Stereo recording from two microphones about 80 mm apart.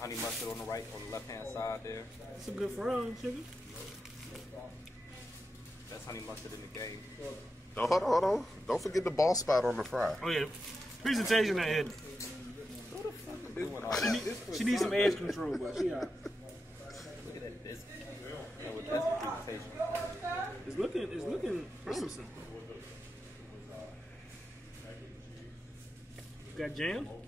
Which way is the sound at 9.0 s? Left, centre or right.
Left.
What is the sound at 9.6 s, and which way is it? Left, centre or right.
Speech, centre.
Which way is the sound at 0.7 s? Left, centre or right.
Left.